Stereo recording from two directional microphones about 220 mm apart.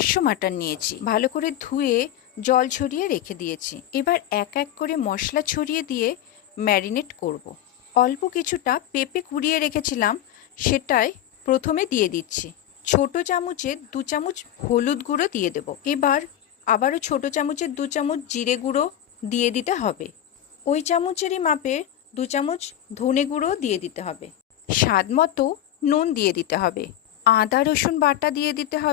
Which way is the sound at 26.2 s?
45° left (ahead or behind).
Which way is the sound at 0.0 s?
40° left (ahead or behind).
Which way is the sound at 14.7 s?
35° left (ahead or behind).